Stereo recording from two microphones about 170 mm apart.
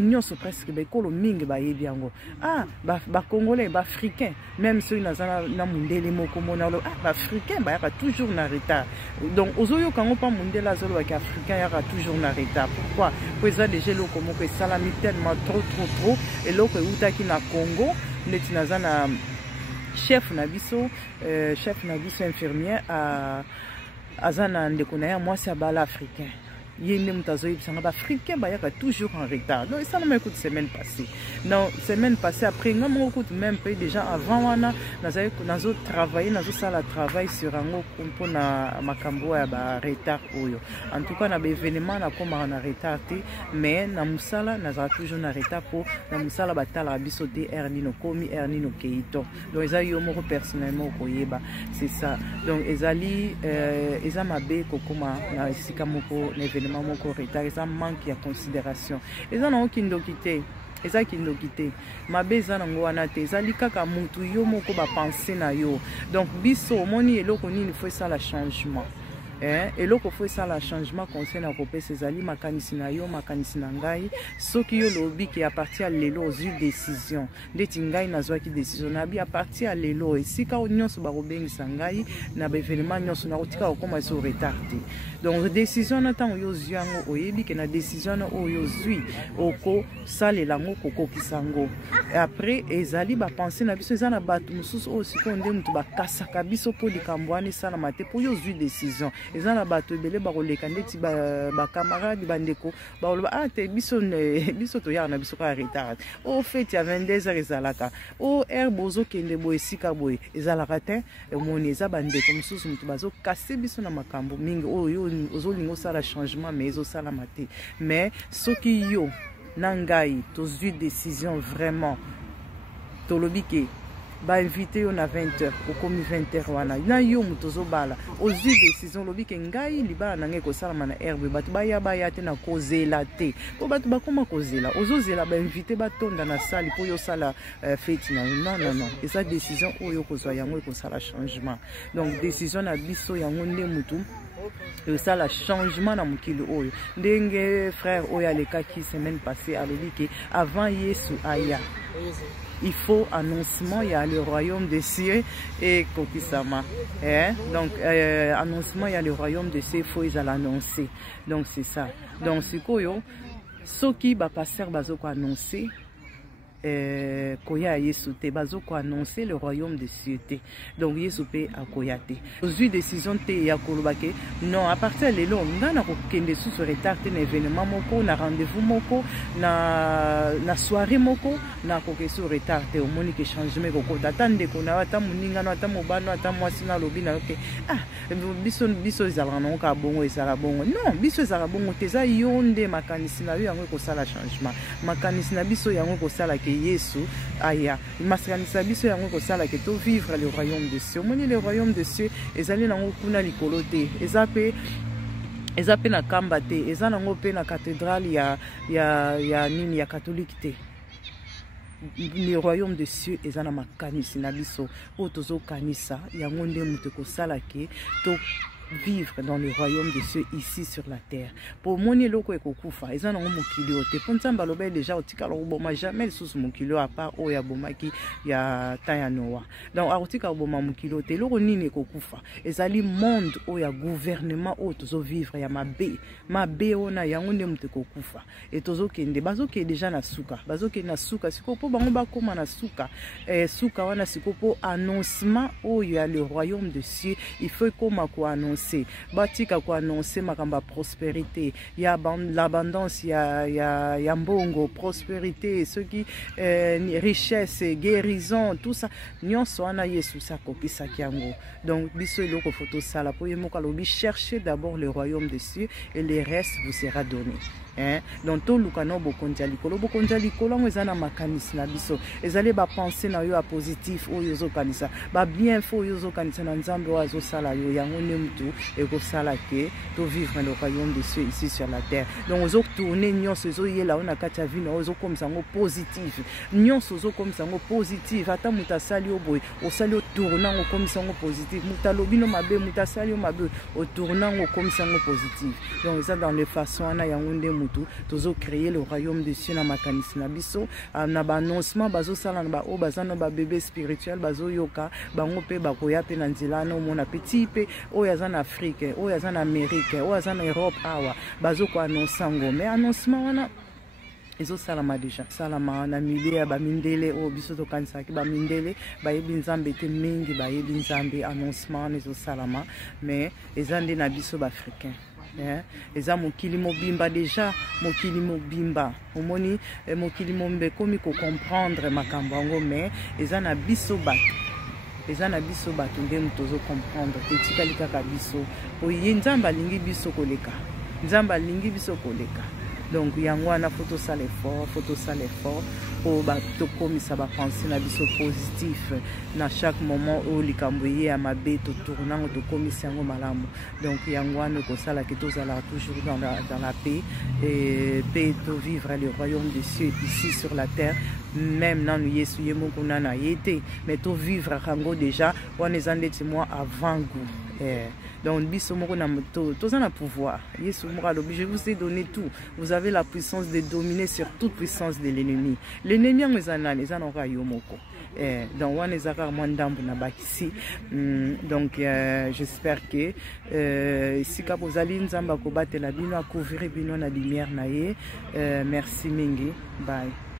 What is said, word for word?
nyonso presque ba ekolo mingi ba yebi yango ah ba ba congolais ba africain même ceux na zana na mundele moko mona ah ba africain ba ya toujours na retard donc ozoyo kango pa mundela zolo ba africain ya toujours na retard pourquoi pour ça déjà le comment que salami tellement trop trop trop et loko utaki na Congo neti na zana chef na biso euh, chef na biso infirmier à azana ndeko na ya mwasi abala africain yende mutazoyi bisanga ba africain ba yaka toujours en retard non ça m'a écoute semaine passée non semaine passée après nga mo écoute même pays déjà avant wana nazo nazo travailler nazo sala travail sur ango kompona makambo ya ba retard oyo en tout cas na ba événement na koma na retard mais na musala naza toujours na retard pour na musala batala biso de ernino komi ernino keito donc eza yo mo personnellement koyeba c'est ça donc ezali euh eza mabe kokoma na esika moko na événement moko retard eza manque ya considération eza na okindokite eza kindokite mabe eza nango wana te ezali kaka mutu yo moko ba penser na yo donc biso moni eloko nini faut ça la changement eh eloko faut ça la changement concernant kopé ces ali makanisi na yo makanisi na ngai soki yo lobi qui appartient à lelo aux décision ndeti ngai nazwa ki décision na bi appartient à lelo esika nyonso ba robengisa ngai na ba événement nyonso na kotika okoma so retardé donc décision na tango yo zyango oyebi ke na décision na oyo zui oko salela ngo koko kisango et après ezali ba penser na biso ezana batu mususu o sikonde mutu ba kasaka biso po likambwane sana mate po yo zui décision ezana bato ebele ba koleka ndeti ba ba camarade bandeko ba oloba ah te biso biso to ya na biso ka retard au fait ya vingt-deux heures ezalaka o herbozo kende boy sika boy ezalaka te moni eza bandeko mususu mutu bazo kasser biso na makambo mingi oyo ozolingo sala changement mais ezo sala mate mais soki yo nangai tozui décision vraiment tolobike ba invité on a vingt heures au comme vingt heures wana na yo mutozo bala ozi décision lobi ke ngai libala nange ko sala mana herbe batu ba ya ba ya te na kozela te po batu ba koma kozela ozozela ba invité ba tonda na sali po yo sala uh, fête na non non non et ça décision oyo ko zwa yango ko sala changement donc décision na biso yango nde mutu et ça la changement na mukilo oyo ndenge frère oya leka ki semaine passée a lobi ke avant Yesu aya il faut annoncement, il y a le royaume des cieux et Kokisama. Eh? Donc, euh, annoncement, il y a le royaume des cieux, il faut l'annoncer. Donc, c'est ça. Donc, c'est quoi, ce qui va passer, va annoncer. Euh, koya yesu te bazoko annoncer le royaume des cieux te donc yesu pe akoyate aujourd'hui décision te ya kolobake non à partir de lelo ngana ko kende sous retard te na événement moko na rendez-vous moko na na soirée moko na ko ke sous retard te au moni ke changement ko tatande ko na ata muninga na ata mobano ata mwasi na lobi na ke ah biso biso ezala na ka bongo ezala bongo non biso ezala bongo te za yonde makanisi na yo yango ko sala changement makanisi na biso yango ko sala Yesu aya masakanisa biso yango ko sala ke to vivre le royaume des cieux moni le royaume des cieux ezali nango kuna likolo te ezape ezape na kamba te ezana ngo pe na cathédrale ya ya ya nini ya catholique te le royaume des cieux est dans ma kanisi na biso o tozo kanisa yango nde mutu ko sala ke to vivre dans le royaume des cieux ici sur la terre pour moni loko ekokufa eza na mokili ote pour nzamba lobe déjà otika lo boma jamais sous mokili à part o ya bomaki ya taya Noa donc otika boma mokili ote loko nini ekokufa ezali monde o ya gouvernement o tozo vivre ya mabe mabe ona yango nde mutu ekokufa et tozo kende bazo ke déjà na suka bazo ke na suka sikopo bango ba koma na suka eh suka wana sikopo annoncement o ya le royaume des cieux il faut koma ko annoncer batika ko annoncer makamba prospérité ya l'abondance ya ya ya mbongo prospérité ce qui euh, richesse guérison tout ça nyonso wana Yesu sakokisa kiango donc biso eloko photo sala po yemoka lobi chercher d'abord le royaume des cieux et le reste vous sera donné. Hein? Donc tout le canot bokondia likolo bokondia likolo ngo ezana makanisi na biso ezale ba penser na yo a positif o yozo kanisa ba bien fo yozo kanisa na nzambe wazo sala yo yango ne mutu eko sala ke to vivre le royaume des cieux ici sur la terre donc ozo tourner nyonso zo yela ona kata vino ozo comme ça ngo positif nyonso zo comme ça ngo positif ata muta sali o boy o sali o tourner ngo comme ça ngo positif muta lobino mabe muta sali o mabe o tourner ngo comme ça ngo positif donc ça dans les façons na yango nde tozo créer le royaume des cieux na makanisi na biso na ba annoncement bazo sala na ba o bazano ba bébé spirituel bazo yoka bango pe bakoya pe na nzela na mona petit pe o yaza na Afrique o yaza na Amérique o yaza na Europe awa bazo ko annoncer ngo mais annoncement wana ezo salama déjà salama na milieu ba mindele o biso to kanisa ki ba mindele ba yebi nzambe te mingi ba yebi nzambe annoncement ezo salama mais ezande na biso ba africain eh eza mokili mobimba déjà mokili mobimba omoni mokili mombe komi ko comprendre makambo ngo mais eza na biso bato eza na biso bato nde mutozo comprendre etikali kaka biso oye nzamba lingi biso koleka nzamba lingi biso koleka donc yango ana photo sale fort photo sale fort o ba to komisa ba penser na biso positif na chaque moment o likamboye ya mabe to tournant to komisa yango malamu donc yango ana ko sala ke to zala toujours dans la dans la paix et paix to vivre le royaume des cieux ici sur la terre même dans nous Yesu yemoko na yete mais to vivre rango déjà on est en des mois avant goût eh donc biso moko na to to za na pouvoir Yesu moko alobi je vous ai donné tout vous avez la puissance de dominer sur toute puissance de l'ennemi l'ennemi en ezana ezana rayo moko eh donc on est à mwandambu na bakisi donc euh, j'espère que euh, si ka bozali nzamba ko batela bino a couvrir bino na lumière na ye euh, merci mingi bye.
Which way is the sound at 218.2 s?
80° left.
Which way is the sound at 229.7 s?
10° left (ahead or behind).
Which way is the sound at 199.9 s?
15° left (ahead or behind).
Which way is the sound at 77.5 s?
15° left (ahead or behind).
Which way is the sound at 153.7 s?
5° left (ahead or behind).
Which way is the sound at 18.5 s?
5° left (ahead or behind).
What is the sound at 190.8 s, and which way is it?
Speech, 15° left (ahead or behind).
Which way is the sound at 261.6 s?
10° left (ahead or behind).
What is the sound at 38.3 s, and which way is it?
Speech, 10° left (ahead or behind).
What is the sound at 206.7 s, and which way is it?
Speech, 10° left (ahead or behind).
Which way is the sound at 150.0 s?
10° left (ahead or behind).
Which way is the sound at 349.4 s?
10° left (ahead or behind).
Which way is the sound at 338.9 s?
10° left (ahead or behind).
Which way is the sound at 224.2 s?
15° left (ahead or behind).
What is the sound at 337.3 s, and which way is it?
Speech, 70° left (ahead or behind).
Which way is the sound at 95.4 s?
10° left (ahead or behind).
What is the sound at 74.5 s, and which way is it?
Speech, 15° left (ahead or behind).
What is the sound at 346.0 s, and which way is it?
Speech, 15° left (ahead or behind).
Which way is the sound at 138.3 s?
80° left.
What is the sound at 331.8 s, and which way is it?
Speech, 10° right (ahead or behind).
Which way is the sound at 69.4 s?
10° left (ahead or behind).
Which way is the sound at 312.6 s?
10° left (ahead or behind).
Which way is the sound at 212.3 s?
5° left (ahead or behind).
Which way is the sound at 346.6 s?
Centre (ahead or behind).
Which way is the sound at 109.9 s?
5° left (ahead or behind).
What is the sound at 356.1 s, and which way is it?
Speech, 5° right (ahead or behind).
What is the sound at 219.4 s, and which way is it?
Speech, 75° left (ahead or behind).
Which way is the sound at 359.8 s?
10° left (ahead or behind).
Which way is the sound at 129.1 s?
15° left (ahead or behind).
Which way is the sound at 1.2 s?
10° left (ahead or behind).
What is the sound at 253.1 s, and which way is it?
Speech, 10° left (ahead or behind).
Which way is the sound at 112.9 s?
15° left (ahead or behind).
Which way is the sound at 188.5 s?
15° left (ahead or behind).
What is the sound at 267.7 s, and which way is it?
Speech, 15° left (ahead or behind).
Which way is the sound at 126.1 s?
10° left (ahead or behind).